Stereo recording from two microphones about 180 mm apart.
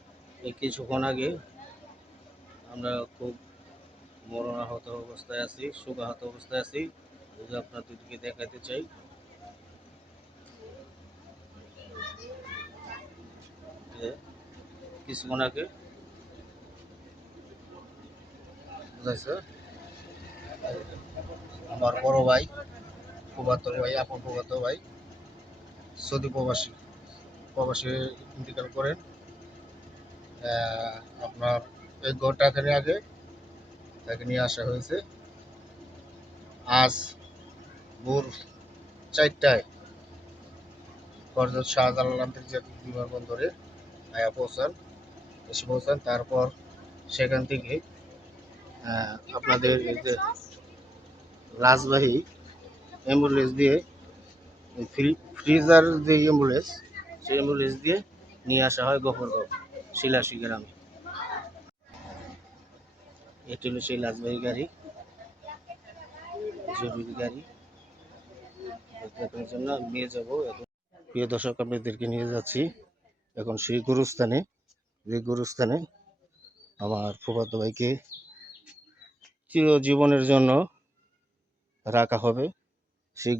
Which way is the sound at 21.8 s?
5° right (ahead or behind).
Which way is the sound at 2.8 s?
5° right (ahead or behind).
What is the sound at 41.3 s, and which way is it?
Speech, 5° right (ahead or behind).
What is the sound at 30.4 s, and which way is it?
Speech, 5° right (ahead or behind).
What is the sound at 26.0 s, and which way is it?
Speech, 5° right (ahead or behind).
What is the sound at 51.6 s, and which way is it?
Speech, 15° right (ahead or behind).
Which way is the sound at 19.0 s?
15° right (ahead or behind).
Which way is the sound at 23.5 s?
5° right (ahead or behind).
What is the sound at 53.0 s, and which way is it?
Speech, 5° right (ahead or behind).